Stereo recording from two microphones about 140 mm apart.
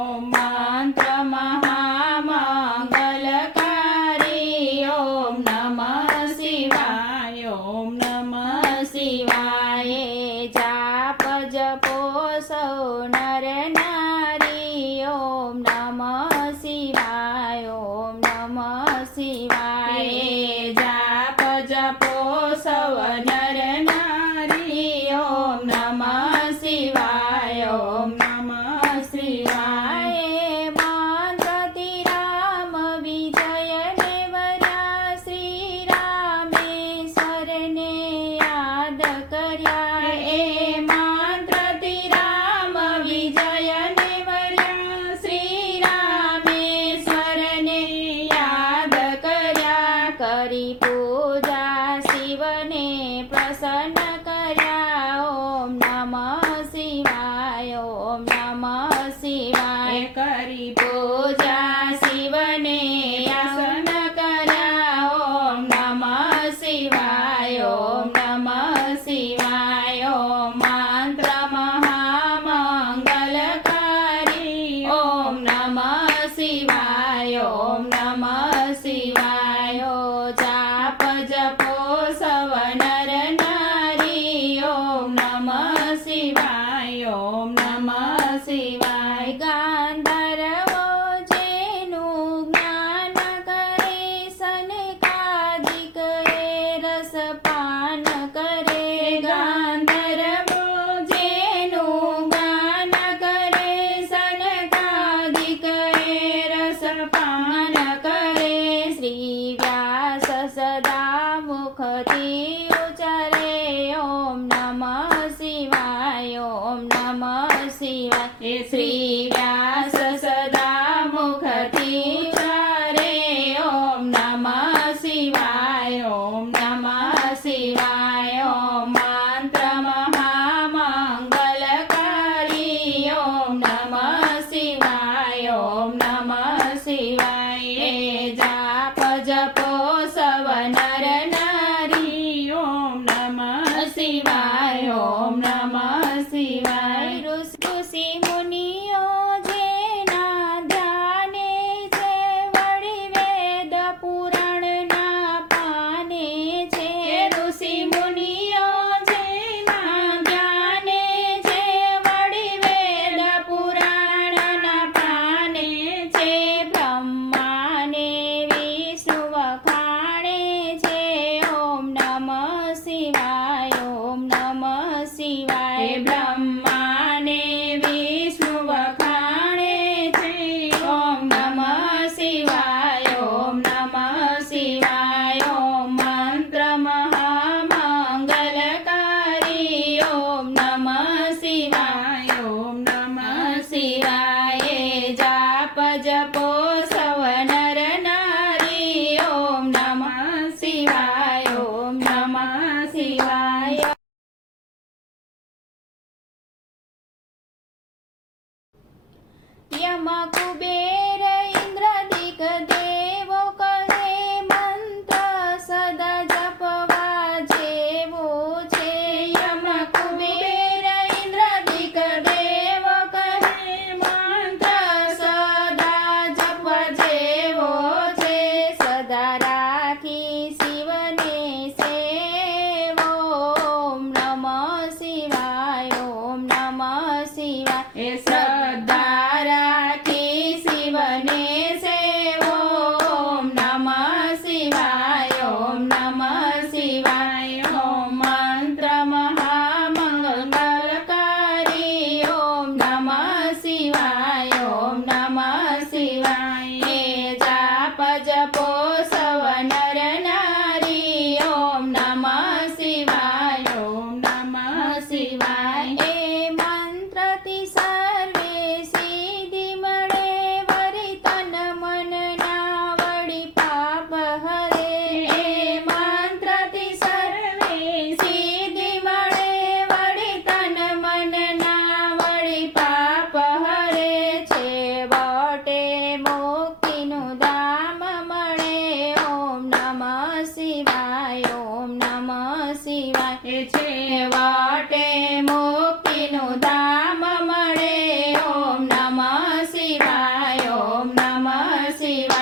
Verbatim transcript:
મંત્ર મહામંગલકારી ઓમ નમઃ શિવાય ઓમ નમઃ શિવાય જાપ જપો સૌ નર નારી ઓમ નમઃ શિવાય ઓમ નમઃ શિવાય જાપ જપો સૌ નર નારી ઓમ નમઃ શિવાય ઓમ નમઃ શિવાય મંત્રથી રામ વિજયને વર્યા શ્રી રામેશ્વરને યાદ કર્યા એ મંત્રથી રામ વિજયને વર્યા શ્રી રામેશ્વરને યાદ કર્યા કરી પૂજા શિવને પ્રસન્ન કર્યા ઓમ નમઃ શિવાય ઓમ નમઃ શિવાય કરી પૂજા શિવને આસન કર્યા ઓમ નમઃ શિવાય ઓમ નમઃ શિવાય ઓમ મંત્ર મહામંગલકારી ઓમ નમઃ શિવાય ઓમ નમઃ શિવાય જાપ જપો સૌ નર નારી ઓમ નમઃ શિવાય ઓમ નમઃ શિવાય ગાંધર્વો જેનું જ્ઞાન કરે સનકાદિક એ રસપાન કરે ગાંધર્વો જેનું જ્ઞાન કરે સનકાદિક એ રસપાન કરે શ્રી વ્યાસ સદા મુખથી ઉચ્ચારે ઓમ નમઃ શિવાય ઓમ નમઃ શિવાય શ્રી વ્યાસ સદા મુખથી ઉચ્ચારે ઓમ નમઃ શિવાય ઓમ નમઃ શિવાય ઓમ મંત્ર મહામંગલકારી ઓમ નમઃ શિવાય ઓમ નમઃ શિવાય જાપ જપો સૌ નર નારી ઓમ નમઃ શિવાય ઓમ નમઃ શિવાય ઋષિ મુનિઓ જેના ધ્યાને છે વળી વેદ પુરાણના અને છે ઋષિ મુનિઓ જેના ધ્યાને છે વળી વેદ પુરાણના પાને છે બ્રહ્માને વિષ્ણુ વખાણે છે ઓમ નમઃ શિવાય ઓમ નમઃ શિવાય બ્રહ્માને વિષ્ણુ વખાણે છે ઓમ નમઃ શિવાય ઓમ નમઃ શિવાય ઓમ મંત્ર મહામંગલકારી ઓમ નમઃ શિવાય ઓમ નમઃ શિવાય જાપ જપો સૌ નર નારી ઓમ નમઃ શિવાય ઓમ નમઃ શિવાય યમ કુબેર ઇન્દ્ર દિક દેવો કહે મંત્ર સદા જપવા જેવો છે યમ કુબેર ઇન્દ્ર દિક દેવો કહે મંત્ર સદા જપવા જેવો છે સદા રાખી શિવને સેવો ઓમ નમઃ શિવાય ઓમ નમઃ શિવાય શ્રદ્ધા રાખી શિવને સેવો ઓમ નમઃ શિવાય ઓમ નમઃ શિવાય ઓમ મંત્ર મહામંગલકારી ઓમ નમઃ શિવાય ઓમ નમઃ શિવાય જાપ જપો સૌ નર નારી ઓમ નમઃ શિવાય ઓમ નમઃ શિવાય એ મંત્રથી સર્વે સિદ્ધિ મળે વરી તન મનના વળી પાપ હરે એ મંત્રથી સર્વે સિદ્ધિ મળે વળી તન મનના વળી પાપ હરે છે વટે મુક્તિનું ધામ મળે ઓમ નમઃ શિવાય ઓમ નમઃ શિવાય છે વટે મુક્તિનું ધામ મળે ઓમ નમઃ શિવાય ઓમ નમઃ શિવાય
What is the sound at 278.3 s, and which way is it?
Hands, 30° left (ahead or behind).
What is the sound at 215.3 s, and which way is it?
Child singing, 30° left (ahead or behind).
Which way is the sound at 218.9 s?
30° left (ahead or behind).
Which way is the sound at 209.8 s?
30° left (ahead or behind).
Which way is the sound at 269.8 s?
30° left (ahead or behind).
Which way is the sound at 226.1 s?
30° left (ahead or behind).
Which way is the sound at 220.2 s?
30° left (ahead or behind).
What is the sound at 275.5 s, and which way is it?
Hands, 30° left (ahead or behind).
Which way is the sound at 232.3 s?
30° left (ahead or behind).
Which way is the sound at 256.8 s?
30° left (ahead or behind).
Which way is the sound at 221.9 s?
30° left (ahead or behind).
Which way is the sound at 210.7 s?
30° left (ahead or behind).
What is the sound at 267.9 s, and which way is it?
Hands, 30° left (ahead or behind).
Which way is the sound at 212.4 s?
30° left (ahead or behind).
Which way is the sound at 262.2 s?
30° left (ahead or behind).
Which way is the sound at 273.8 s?
30° left (ahead or behind).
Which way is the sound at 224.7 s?
30° left (ahead or behind).